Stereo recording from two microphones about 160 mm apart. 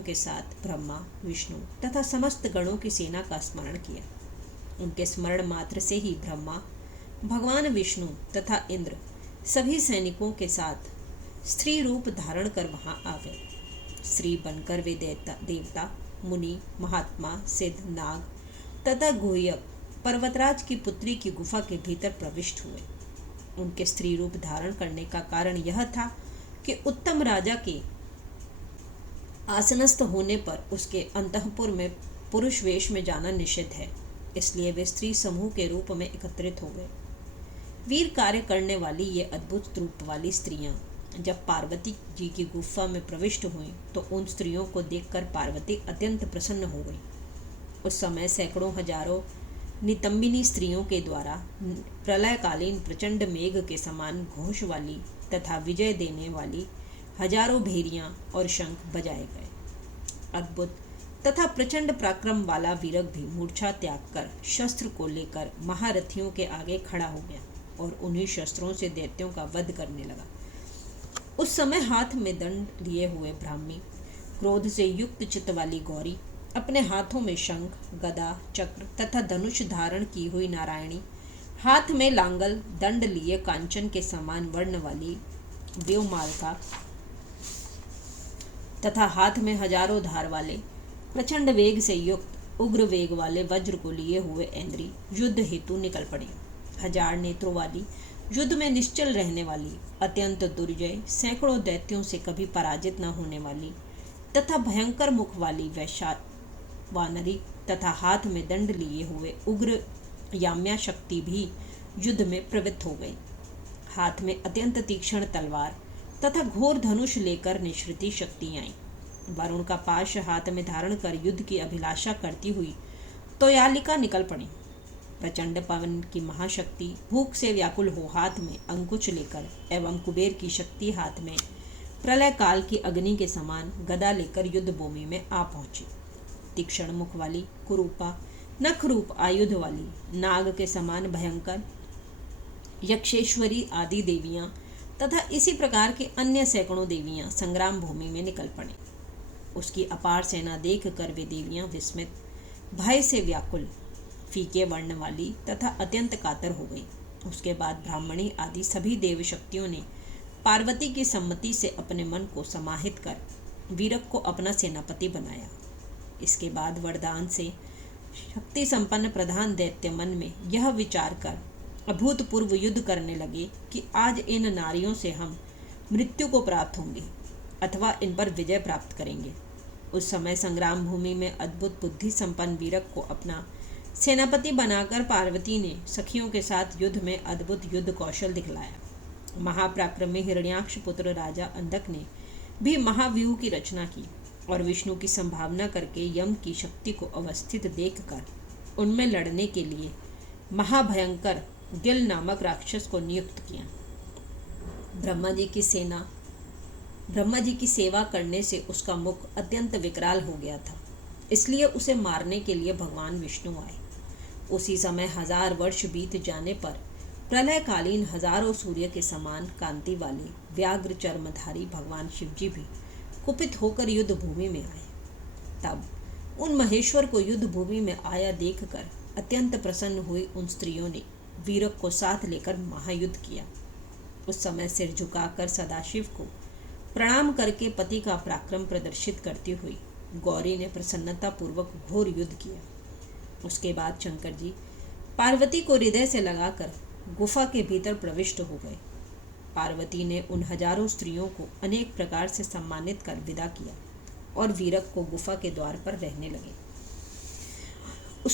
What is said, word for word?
के साथ ब्रह्मा, विष्णु तथा समस्त गणों की सेना का स्मरण किया। उनके स्मरण मात्र से ही ब्रह्मा, भगवान विष्णु तथा इंद्र सभी सैनिकों के साथ स्त्री रूप धारण कर वहां आ गए। स्त्री बनकर वे देवता देवता मुनि, महात्मा, सिद्ध, नाग तथा गुह्यक पर्वतराज की पुत्री की गुफा के भीतर प्रविष्ट हुए। उनके स्त्री रूप धारण करने का कारण यह था कि उत्तम राजा के आसनस्थ होने पर उसके अंतःपुर में पुरुष वेश में जाना निषिद्ध है, इसलिए वे स्त्री समूह के रूप में एकत्रित हो गए। वीर कार्य करने वाली ये अद्भुत रूप वाली स्त्रियां जब पार्वती जी की गुफा में प्रविष्ट हुई तो उन स्त्रियों को देखकर पार्वती अत्यंत प्रसन्न हो गई। उस समय सैकड़ों हजारों नितंबिनी स्त्रियों के द्वारा प्रलयकालीन प्रचंड मेघ के समान घोष वाली तथा विजय देने वाली हजारों भेरियां और शंख बजाए गए। अद्भुत तथा प्रचंड पराक्रम वाला वीरक भी मूर्छा त्याग कर शस्त्र को लेकर महारथियों के आगे खड़ा हो गया और उन्हीं शस्त्रों से दैत्यों का वध करने लगा। उस समय हाथ में दंड लिए हुए ब्राह्मी, क्रोध से युक्त चित्त वाली गौरी, अपने हाथों में शंख, गदा, चक्र तथा धनुष धारण की हुई नारायणी, हाथ में लांगल, दंड लिए कांचन के समान वर्ण वाली देवमालका तथा हाथ में हजारों धार वाले प्रचंड वेग से युक्त उग्र वेग वाले वज्र को लिए हुए ऐन्द्री युद्ध हेतु निकल पड़े। हजार नेत्रों वाली, युद्ध में निश्चल रहने वाली, अत्यंत दुर्जय, सैकड़ों दैत्यों से कभी पराजित न होने वाली तथा भयंकर मुख वाली वैशा वानरी तथा हाथ में दंड लिए हुए उग्र याम्या शक्ति भी युद्ध में प्रवृत्त हो गई। हाथ में अत्यंत तीक्ष्ण तलवार तथा घोर धनुष लेकर निश्रिति शक्ति आई। वरुण का पाश हाथ में धारण कर युद्ध की अभिलाषा करती हुई तोयालिका निकल पड़ी। प्रचंड पवन की महाशक्ति भूख से व्याकुल हो हाथ में अंकुश लेकर एवं कुबेर की शक्ति हाथ में प्रलय काल की अग्नि के समान गदा लेकर युद्ध भूमि में आ पहुंची। तीक्ष्ण मुख वाली कुरूपा, नख रूप आयुध वाली, नाग के समान भयंकर यक्षेश्वरी आदि देवियां तथा इसी प्रकार की अन्य सैकड़ों देवियां संग्राम भूमि में निकल पड़ी। उसकी अपार सेना देख कर वे देवियां विस्मित, भय से व्याकुल, फीके वर्ण वाली तथा अत्यंत कातर हो गई। उसके बाद ब्राह्मणी आदि सभी देव शक्तियों ने पार्वती की सम्मति से अपने मन को समाहित कर वीरक को अपना सेनापति बनाया। इसके बाद वरदान से शक्ति संपन्न प्रधान दैत्य मन में यह विचार कर अभूतपूर्व युद्ध करने लगे कि आज इन नारियों से हम मृत्यु को प्राप्त होंगे अथवा इन पर विजय प्राप्त करेंगे। उस समय संग्राम भूमि में अद्भुत बुद्धि संपन्न वीरक को अपना सेनापति बनाकर पार्वती ने सखियों के साथ युद्ध में अद्भुत युद्ध कौशल दिखलाया। महापराक्रमी हिरण्याक्ष पुत्र राजा अंधक ने भी महाव्यूह की रचना की और विष्णु की संभावना करके यम की शक्ति को अवस्थित देखकर उनमें लड़ने के लिए महाभयंकर गिल नामक राक्षस को नियुक्त किया। ब्रह्मा जी की सेना ब्रह्मा जी की सेवा करने से उसका मुख अत्यंत विकराल हो गया था, इसलिए उसे मारने के लिए भगवान विष्णु आए। उसी समय हजार वर्ष बीत जाने पर प्रलयकालीन हजारों सूर्य के समान कांति वाले व्याघ्र चर्मधारी भगवान शिवजी भी कुपित होकर युद्ध भूमि में आए। तब उन महेश्वर को युद्ध भूमि में आया देखकर अत्यंत प्रसन्न हुई उन स्त्रियों ने वीरक को साथ लेकर महायुद्ध किया। उस समय सिर झुकाकर सदाशिव को प्रणाम करके पति का पराक्रम प्रदर्शित करती हुई गौरी ने प्रसन्नता पूर्वक घोर युद्ध किया। उसके बाद शंकर जी पार्वती को हृदय से लगाकर गुफा के भीतर प्रविष्ट हो गए। पार्वती ने उन हजारों स्त्रियों को अनेक प्रकार से सम्मानित कर विदा किया और वीरक को गुफा के द्वार पर रहने लगे।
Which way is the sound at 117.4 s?
45° left (ahead or behind).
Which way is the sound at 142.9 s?
40° left (ahead or behind).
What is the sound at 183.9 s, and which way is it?
Speech, 45° left (ahead or behind).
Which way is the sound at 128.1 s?
45° left (ahead or behind).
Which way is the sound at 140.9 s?
45° left (ahead or behind).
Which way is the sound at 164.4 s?
45° left (ahead or behind).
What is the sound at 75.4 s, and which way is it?
A woman's voice, 50° left (ahead or behind).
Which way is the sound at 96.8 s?
45° left (ahead or behind).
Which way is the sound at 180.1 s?
45° left (ahead or behind).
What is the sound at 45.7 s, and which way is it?
A woman's voice, 50° left (ahead or behind).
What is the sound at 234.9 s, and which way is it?
Speech, 45° left (ahead or behind).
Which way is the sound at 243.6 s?
45° left (ahead or behind).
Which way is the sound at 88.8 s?
45° left (ahead or behind).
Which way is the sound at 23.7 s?
45° left (ahead or behind).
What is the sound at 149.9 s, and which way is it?
A woman's voice, 45° left (ahead or behind).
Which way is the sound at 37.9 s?
45° left (ahead or behind).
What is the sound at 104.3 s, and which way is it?
A woman's voice, 45° left (ahead or behind).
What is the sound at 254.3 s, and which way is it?
Speech, 45° left (ahead or behind).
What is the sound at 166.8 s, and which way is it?
Speech, 45° left (ahead or behind).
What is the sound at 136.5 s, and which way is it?
Speech, 45° left (ahead or behind).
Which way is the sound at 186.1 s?
45° left (ahead or behind).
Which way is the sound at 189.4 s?
50° left (ahead or behind).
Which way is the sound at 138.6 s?
45° left (ahead or behind).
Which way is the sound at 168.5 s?
45° left (ahead or behind).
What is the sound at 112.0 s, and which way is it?
A woman's voice, 45° left (ahead or behind).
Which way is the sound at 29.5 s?
45° left (ahead or behind).